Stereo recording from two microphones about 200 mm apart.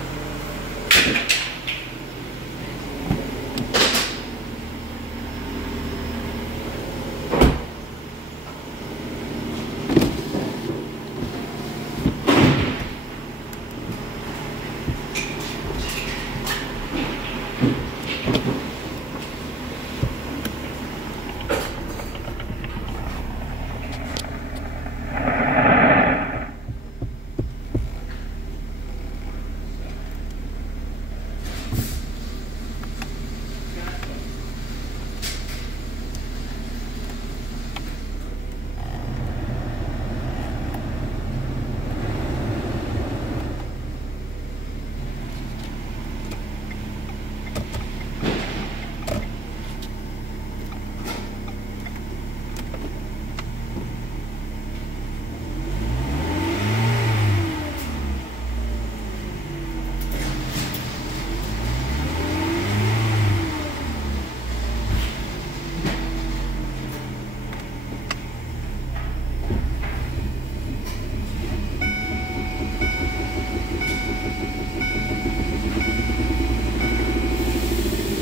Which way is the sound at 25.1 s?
45° right (ahead or behind).